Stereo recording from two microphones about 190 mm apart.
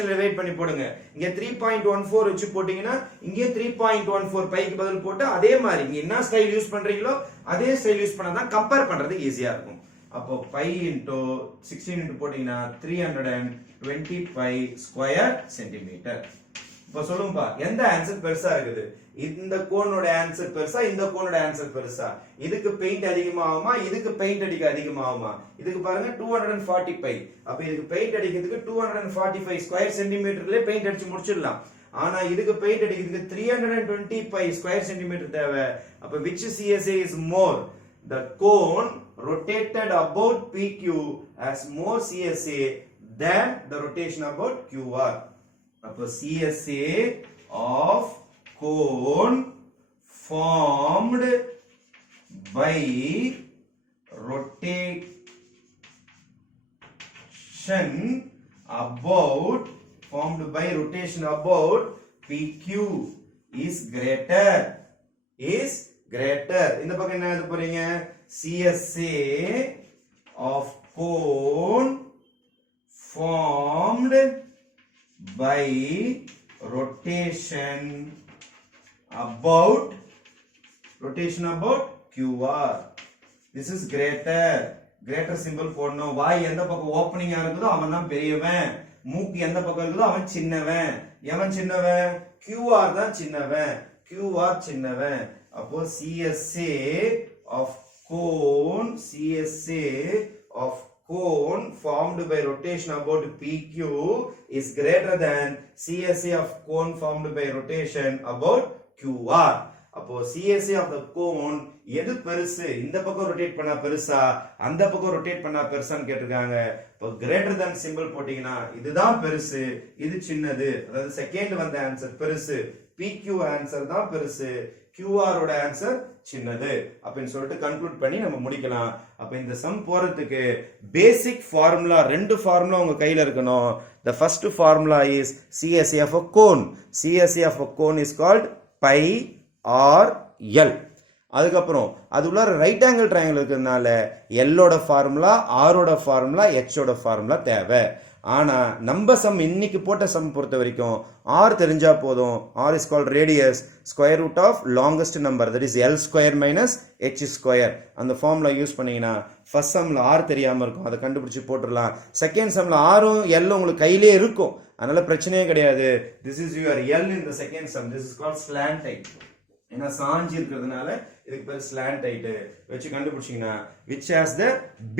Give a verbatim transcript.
Divide பண்ணி போடுங்க. இங்க three point one four வச்சு போட்டீங்கன்னா இங்கே three point one four bike பதில் போட்டு அதே மாதிரி நீங்க என்ன ஸ்டைல் யூஸ் பண்றீங்களோ அதே ஸ்டைல் யூஸ் பண்ணா தான் கம்பேர் பண்றது ஈஸியா இருக்கும். அப்போ pi into sixteen into போட்டீங்கன்னா three hundred twenty pi square centimetre. இப்போ சொல்லுங்கப்பா எந்த ஆன்சர் பெருசா இருக்குது? இந்த கோனோட ஆன்சர் பெருசா இந்த கோனோட ஆன்சர் பெருசா? இதுக்கு பெயிண்ட் அதிகமாகுமா இதுக்கு பெயிண்ட் அடிக்க அதிகமாகுமா? இதுக்கு பாருங்க two hundred forty pi. அப்ப இதுக்கு பெயிண்ட் அடிக்கிறதுக்கு two hundred forty-five square சென்டிமீட்டர்லயே paint அடிச்சு முடிச்சிடலாம். ஆனா இதுக்கு பெயிண்ட் அடிக்கிறதுக்கு three hundred twenty pi square centimetre தேவை. அப்ப which C S A is more? The cone rotated about P Q has more C S A than the rotation about Q R. அப்ப C S A of cone formed by rotation about formed by rotation about P Q is greater is greater. இந்த பக்கம் என்ன எழுத போறீங்க? C S A of cone formed by rotation about rotation about Q R. This is greater. Greater symbol போடணும். வாய் எந்த பக்கம் ஓபனிங்கா இருக்குதோ அவன் தான் பெரியவன். மூக்கு எந்த பக்கம் இருக்குதோ அவன் சின்னவன். எவன் சின்னவன்? Q R தான் சின்னவன். Q R சின்னவன். அப்போ C S A of cone C S A of cone formed by rotation about P Q is greater than C S A of cone formed by rotation about Q R. அப்போ C S A of the cone எது பெருசு? இந்த பக்கம் rotate பண்ணா பெருசா அந்த பக்கம் rotate பண்ணா பெருசான்னு கேட்டிருக்காங்க. இப்போ greater than சிம்பிள் போட்டீங்கன்னா இதுதான் பெருசு இது சின்னது. அதாவது செகண்ட் வந்த ஆன்சர் பெருசு. P Q ஆன்சர் தான் பெருசு. Q R ஓட ஆன்சர் சின்னது அப்படின்னு சொல்லிட்டு கன்க்ளூட் பண்ணி நம்ம முடிக்கலாம். அப்ப இந்த சம் போறதுக்கு பேசிக் ஃபார்முலா ரெண்டு ஃபார்முலா உங்க கையில இருக்கணும். The first formula is C S A of a cone. C S A of a cone is called pi R L. அதுக்கப்புறம் அது உள்ள ரைட் ஆங்கிள் ட்ரையாங்கிள் இருக்கிறதுனால L ஓட ஃபார்முலா R ஓட ஃபார்முலா H ஓட ஃபார்முலா தேவை. ஆனா நம்ம சம் இன்னைக்கு போட்ட சம் பொறுத்த வரைக்கும் R தெரிஞ்சா போதும். R is called radius square root of longest number, that is L square minus H square. அந்த ஃபார்முலா யூஸ் பண்ணீங்கன்னா ஃபர்ஸ்ட் சம்ல R தெரியாம இருக்கும், அதை கண்டுபிடிச்சு போட்டுடலாம். செகண்ட் சம்ல R உம் L உங்களுக்கு கையிலே இருக்கும், அதனால பிரச்சனையே கிடையாது. This is your L in the second sum. This is called slant height. ஏன்னா சாஞ்சி இருக்கிறதுனால இதுக்கு பேர் slant height வச்சு கண்டுபிடிச்சீங்கன்னா which has the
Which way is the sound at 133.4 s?
20° right (ahead or behind).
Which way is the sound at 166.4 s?
60° right (ahead or behind).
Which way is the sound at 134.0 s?
5° right (ahead or behind).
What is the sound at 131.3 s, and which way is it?
Speech, 55° right (ahead or behind).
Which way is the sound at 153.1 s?
15° right (ahead or behind).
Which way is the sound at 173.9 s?
60° right (ahead or behind).